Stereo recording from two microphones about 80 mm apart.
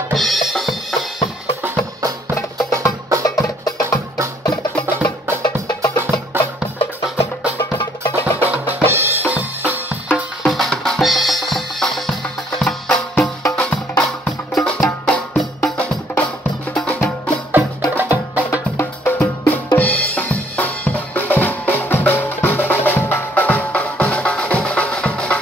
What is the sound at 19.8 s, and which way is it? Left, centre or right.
Drum, centre.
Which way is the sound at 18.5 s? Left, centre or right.
Left.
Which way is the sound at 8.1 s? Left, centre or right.
Right.